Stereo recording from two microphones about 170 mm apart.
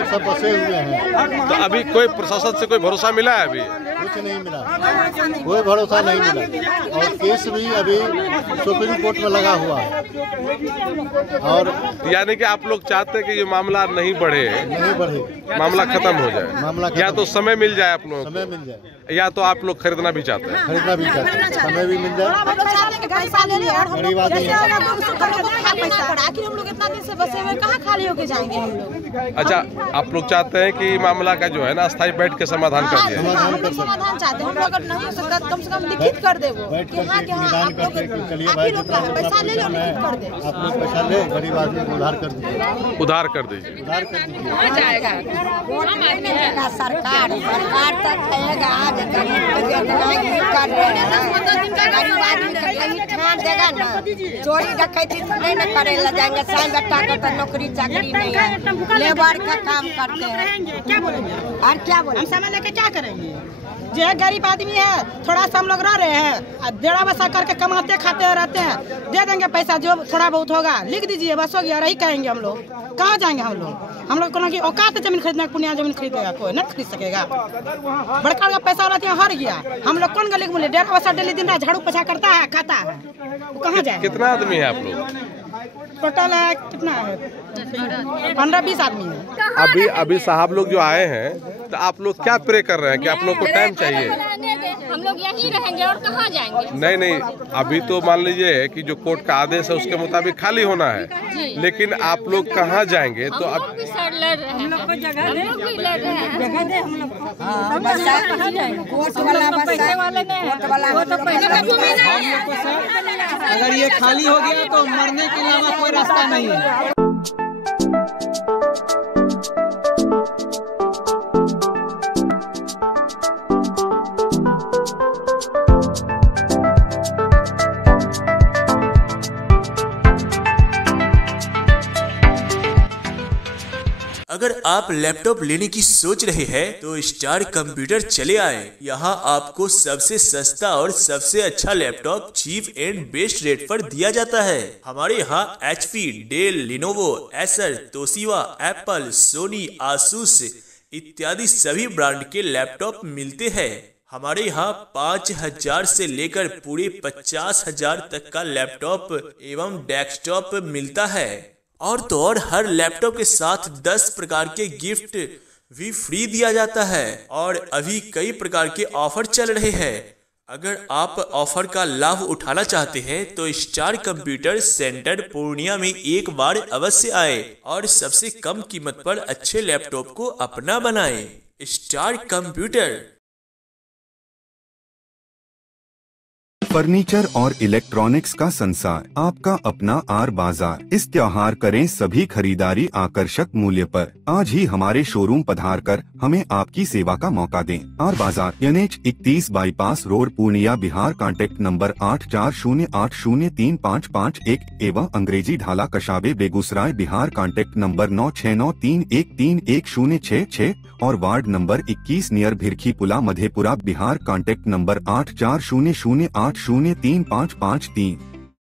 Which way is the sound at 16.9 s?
5° right (ahead or behind).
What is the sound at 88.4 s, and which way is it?
A child's voice, 30° right (ahead or behind).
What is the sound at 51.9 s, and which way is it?
Speech, 40° right (ahead or behind).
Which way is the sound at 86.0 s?
45° right (ahead or behind).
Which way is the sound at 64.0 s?
35° right (ahead or behind).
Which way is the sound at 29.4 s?
5° right (ahead or behind).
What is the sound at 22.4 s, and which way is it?
Speech, 40° right (ahead or behind).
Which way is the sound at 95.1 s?
35° right (ahead or behind).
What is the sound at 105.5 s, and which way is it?
Speech, 40° right (ahead or behind).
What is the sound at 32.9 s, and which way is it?
Speech, 35° right (ahead or behind).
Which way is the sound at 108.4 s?
30° right (ahead or behind).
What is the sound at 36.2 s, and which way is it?
Speech, 40° right (ahead or behind).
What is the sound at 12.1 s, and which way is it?
Speech, 5° right (ahead or behind).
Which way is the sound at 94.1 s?
55° right (ahead or behind).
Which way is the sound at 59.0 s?
35° right (ahead or behind).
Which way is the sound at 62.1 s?
55° right (ahead or behind).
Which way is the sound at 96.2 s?
30° right (ahead or behind).